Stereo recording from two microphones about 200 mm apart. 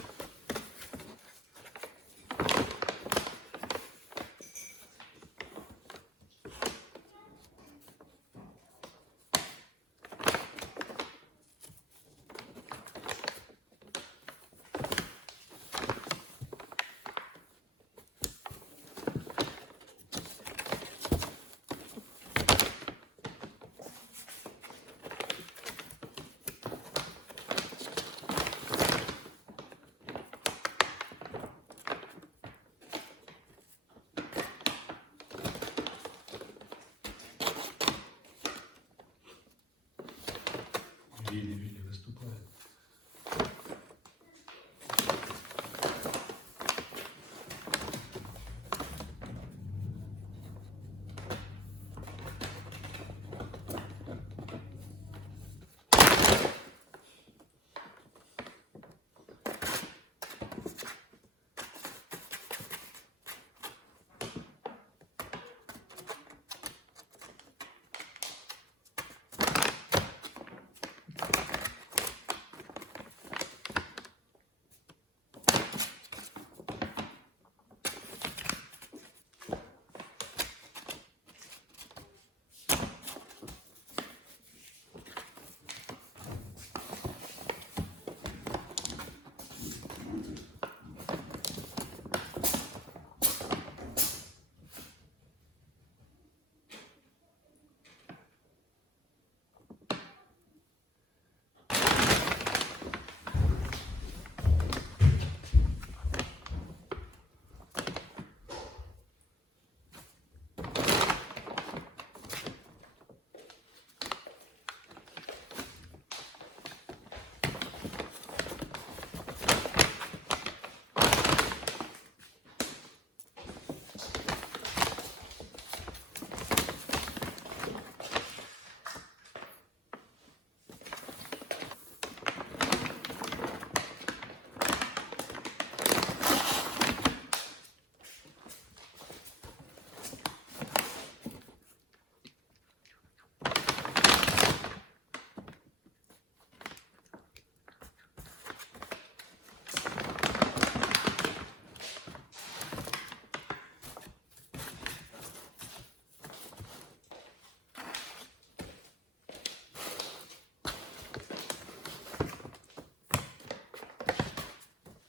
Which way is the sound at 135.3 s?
15° right (ahead or behind).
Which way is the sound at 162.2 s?
15° right (ahead or behind).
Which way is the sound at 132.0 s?
Centre (ahead or behind).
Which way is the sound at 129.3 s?
35° right (ahead or behind).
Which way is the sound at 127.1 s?
15° right (ahead or behind).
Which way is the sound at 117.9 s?
10° right (ahead or behind).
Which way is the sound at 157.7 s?
Centre (ahead or behind).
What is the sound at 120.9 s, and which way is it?
Thunk, 5° right (ahead or behind).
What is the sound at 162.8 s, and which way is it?
Tap, 15° right (ahead or behind).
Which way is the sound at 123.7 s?
15° right (ahead or behind).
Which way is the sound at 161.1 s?
Centre (ahead or behind).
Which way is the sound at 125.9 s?
Centre (ahead or behind).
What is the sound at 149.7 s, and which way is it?
Tap, 5° right (ahead or behind).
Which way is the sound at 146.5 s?
Centre (ahead or behind).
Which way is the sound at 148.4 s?
10° right (ahead or behind).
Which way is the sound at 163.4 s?
20° right (ahead or behind).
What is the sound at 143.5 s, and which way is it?
Typing, 5° right (ahead or behind).